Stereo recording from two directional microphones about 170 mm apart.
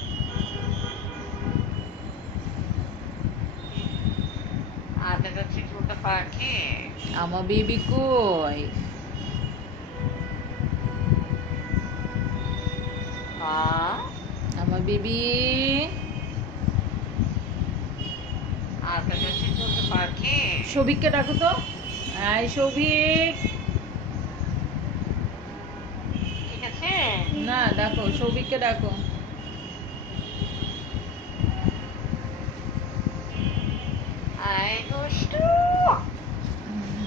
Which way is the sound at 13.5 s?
25° left (ahead or behind).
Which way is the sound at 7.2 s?
20° right (ahead or behind).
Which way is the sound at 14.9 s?
20° right (ahead or behind).